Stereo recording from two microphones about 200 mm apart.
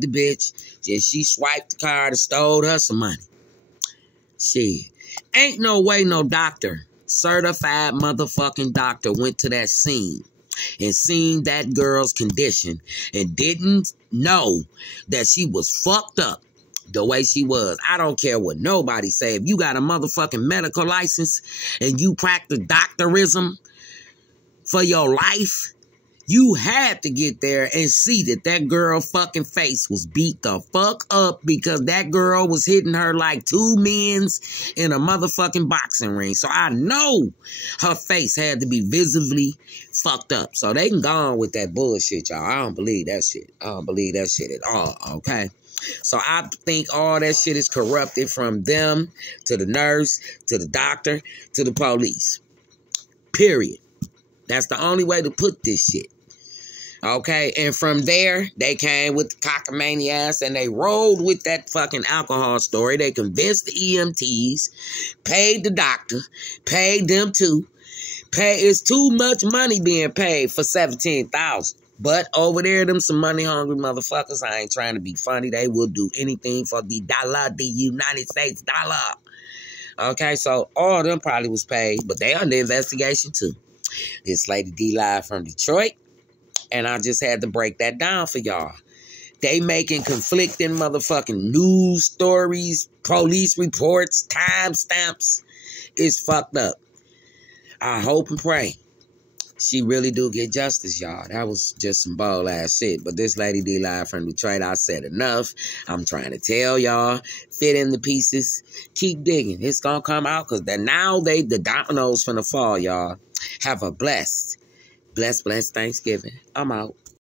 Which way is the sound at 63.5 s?
5° left (ahead or behind).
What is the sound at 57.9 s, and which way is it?
Speech, 5° left (ahead or behind).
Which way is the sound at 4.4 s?
10° left (ahead or behind).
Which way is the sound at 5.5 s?
70° right (ahead or behind).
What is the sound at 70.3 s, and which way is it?
Speech, 5° left (ahead or behind).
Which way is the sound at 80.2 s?
5° left (ahead or behind).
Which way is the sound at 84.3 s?
5° left (ahead or behind).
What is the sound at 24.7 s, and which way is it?
Speech, 10° left (ahead or behind).